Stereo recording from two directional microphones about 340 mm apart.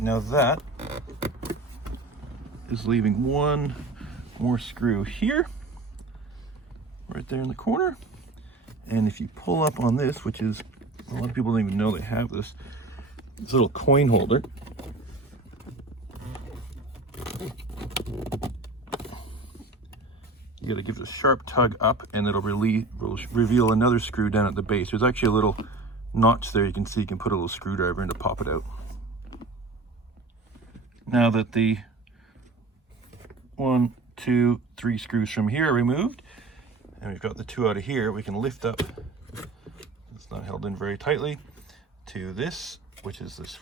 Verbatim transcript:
Now that is leaving one more screw here, right there in the corner. And if you pull up on this, which is, a lot of people don't even know they have this, this little coin holder. You gotta give it a sharp tug up and it'll really will reveal another screw down at the base. There's actually a little notch there you can see. You can put a little screwdriver in to pop it out. Now that the one, two, three screws from here are removed, and we've got the two out of here, we can lift up, it's not held in very tightly, to this, which is this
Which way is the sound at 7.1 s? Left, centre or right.
Centre.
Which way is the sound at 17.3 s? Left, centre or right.
Centre.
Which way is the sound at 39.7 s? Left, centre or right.
Centre.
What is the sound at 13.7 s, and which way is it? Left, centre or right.
Speech, centre.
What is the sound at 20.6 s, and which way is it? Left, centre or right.
Speech, centre.